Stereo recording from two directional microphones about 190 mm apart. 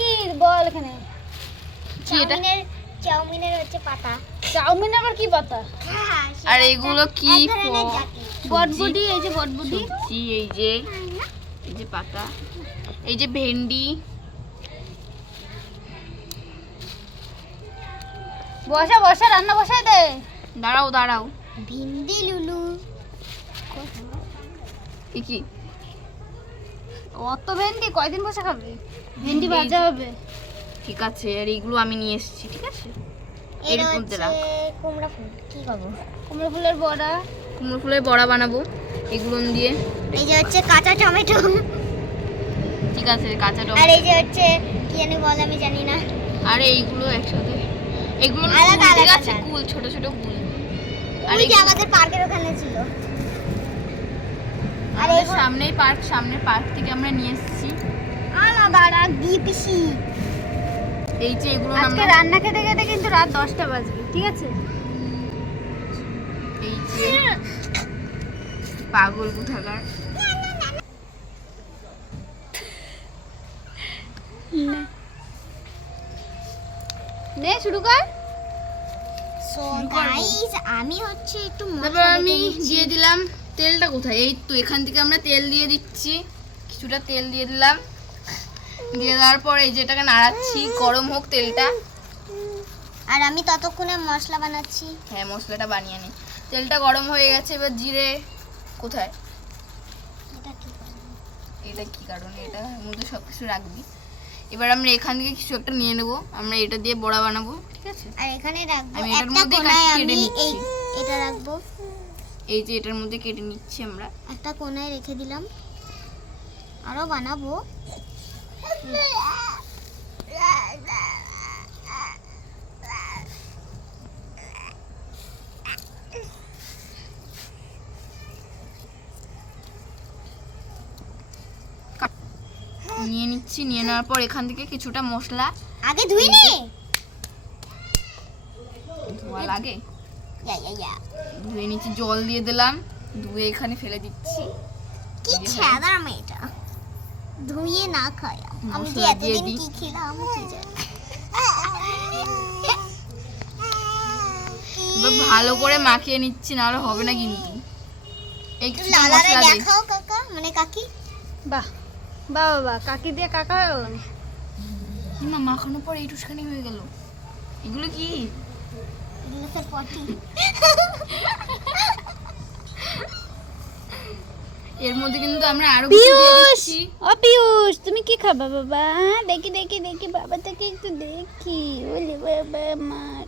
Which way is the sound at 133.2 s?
5° left (ahead or behind).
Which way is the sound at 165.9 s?
5° left (ahead or behind).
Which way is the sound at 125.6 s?
40° right (ahead or behind).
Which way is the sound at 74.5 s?
30° right (ahead or behind).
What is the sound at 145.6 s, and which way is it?
A child's voice, 15° right (ahead or behind).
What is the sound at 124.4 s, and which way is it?
Frog, 35° right (ahead or behind).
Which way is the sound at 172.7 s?
Centre (ahead or behind).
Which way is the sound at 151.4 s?
15° right (ahead or behind).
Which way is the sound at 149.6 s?
35° right (ahead or behind).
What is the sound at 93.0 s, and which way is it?
Speech, 15° right (ahead or behind).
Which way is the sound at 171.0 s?
30° left (ahead or behind).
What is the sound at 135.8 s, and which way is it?
A child's voice, 45° right (ahead or behind).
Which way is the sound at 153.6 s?
30° right (ahead or behind).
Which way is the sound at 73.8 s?
5° right (ahead or behind).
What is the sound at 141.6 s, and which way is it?
A woman's voice, 5° left (ahead or behind).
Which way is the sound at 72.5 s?
5° right (ahead or behind).